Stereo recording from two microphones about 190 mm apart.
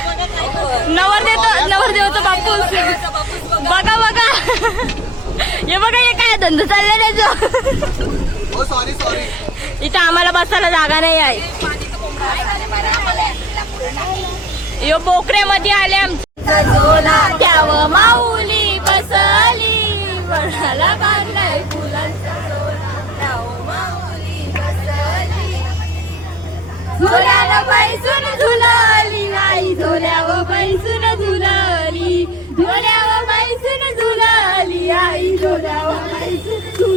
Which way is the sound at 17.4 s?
20° right (ahead or behind).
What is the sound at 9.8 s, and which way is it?
Speech, centre (ahead or behind).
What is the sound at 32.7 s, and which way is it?
Child singing, 20° right (ahead or behind).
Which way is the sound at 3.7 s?
5° left (ahead or behind).